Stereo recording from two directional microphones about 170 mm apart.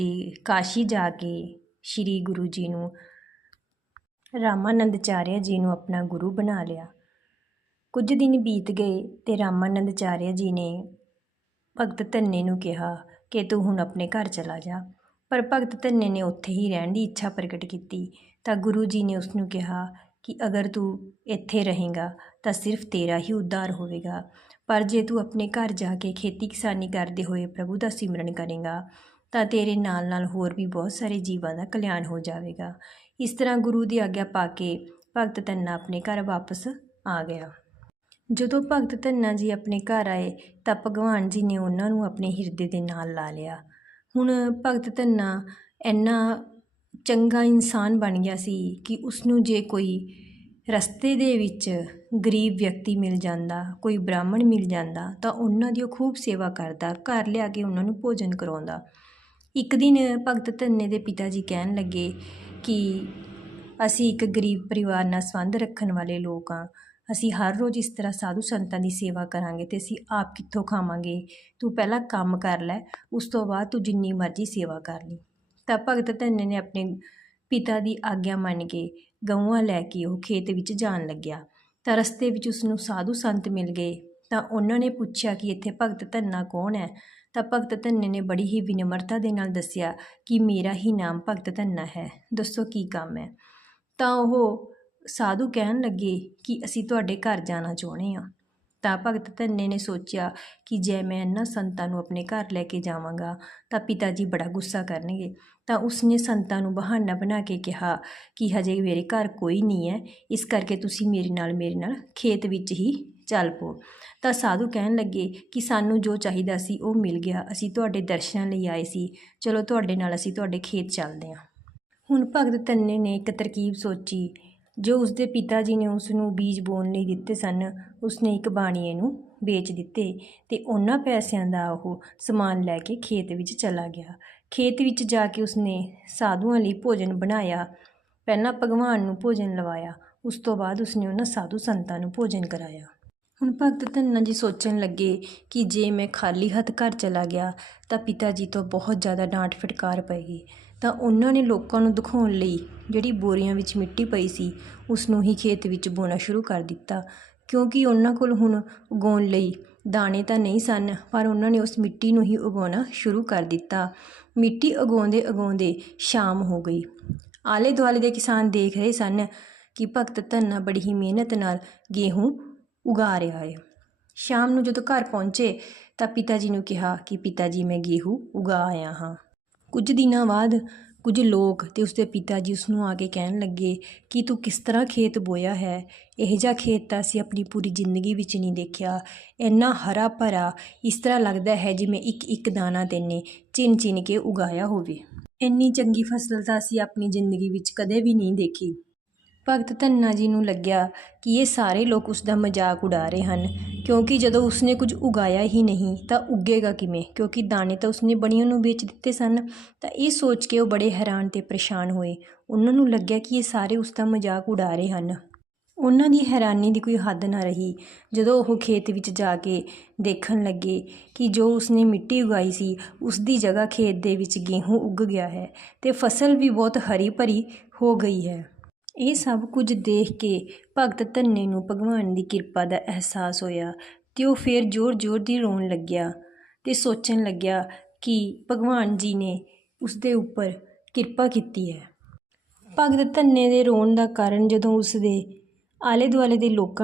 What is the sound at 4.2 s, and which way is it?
A woman's voice, 15° right (ahead or behind).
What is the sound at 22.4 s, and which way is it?
A woman's voice, centre (ahead or behind).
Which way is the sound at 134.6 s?
10° right (ahead or behind).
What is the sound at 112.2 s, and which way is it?
A woman's voice, centre (ahead or behind).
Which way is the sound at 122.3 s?
20° right (ahead or behind).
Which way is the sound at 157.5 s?
20° right (ahead or behind).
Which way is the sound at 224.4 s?
10° right (ahead or behind).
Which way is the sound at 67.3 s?
5° right (ahead or behind).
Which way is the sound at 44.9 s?
5° right (ahead or behind).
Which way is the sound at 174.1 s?
15° right (ahead or behind).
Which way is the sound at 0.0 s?
Centre (ahead or behind).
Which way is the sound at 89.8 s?
Centre (ahead or behind).